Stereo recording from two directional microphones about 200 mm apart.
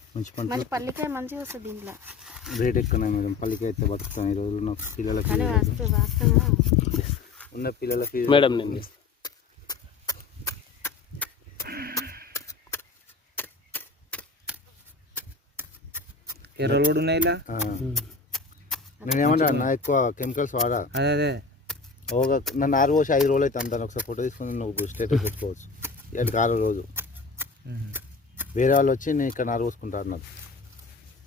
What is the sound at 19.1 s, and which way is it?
Speech, 40° left (ahead or behind).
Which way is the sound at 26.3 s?
40° left (ahead or behind).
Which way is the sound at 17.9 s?
Centre (ahead or behind).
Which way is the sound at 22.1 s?
40° left (ahead or behind).